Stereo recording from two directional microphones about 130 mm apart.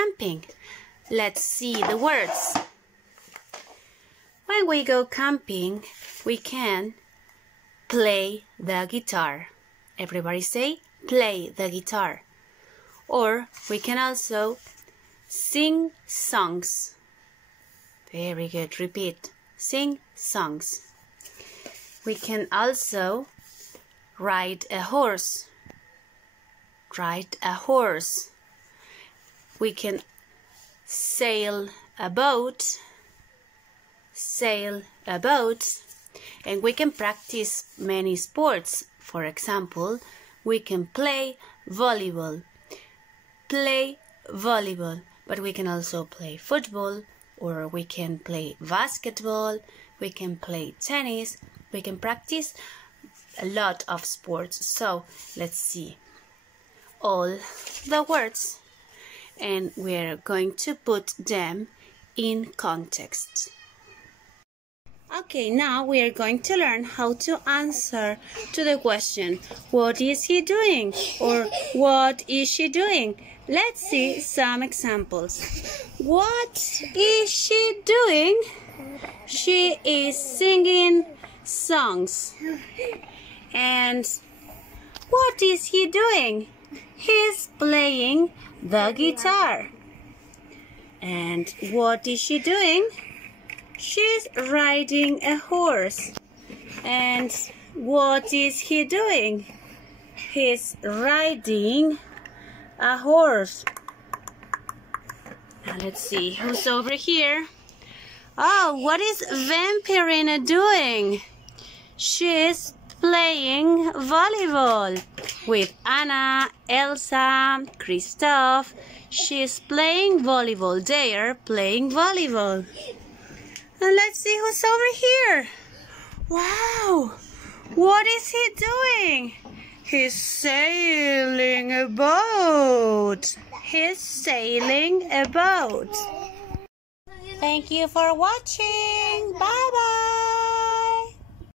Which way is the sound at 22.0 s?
15° left (ahead or behind).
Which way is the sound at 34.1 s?
10° left (ahead or behind).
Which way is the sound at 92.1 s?
55° left (ahead or behind).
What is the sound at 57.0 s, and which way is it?
Speech, 10° left (ahead or behind).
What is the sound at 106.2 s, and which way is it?
Speech, 60° left (ahead or behind).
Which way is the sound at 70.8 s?
5° right (ahead or behind).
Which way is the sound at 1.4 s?
5° left (ahead or behind).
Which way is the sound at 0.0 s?
5° left (ahead or behind).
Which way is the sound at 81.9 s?
5° left (ahead or behind).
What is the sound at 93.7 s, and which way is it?
Speech, 55° left (ahead or behind).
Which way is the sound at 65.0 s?
15° right (ahead or behind).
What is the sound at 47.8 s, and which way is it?
Speech, 5° left (ahead or behind).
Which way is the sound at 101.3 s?
55° left (ahead or behind).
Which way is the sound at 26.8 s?
5° left (ahead or behind).